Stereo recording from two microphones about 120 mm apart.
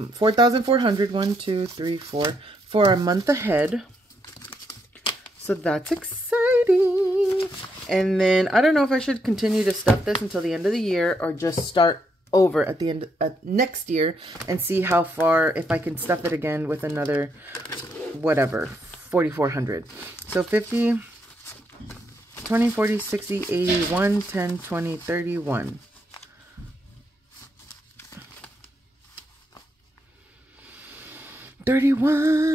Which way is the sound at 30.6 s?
15° right (ahead or behind).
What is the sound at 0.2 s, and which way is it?
Speech, 40° right (ahead or behind).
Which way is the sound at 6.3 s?
15° right (ahead or behind).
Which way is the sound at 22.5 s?
20° right (ahead or behind).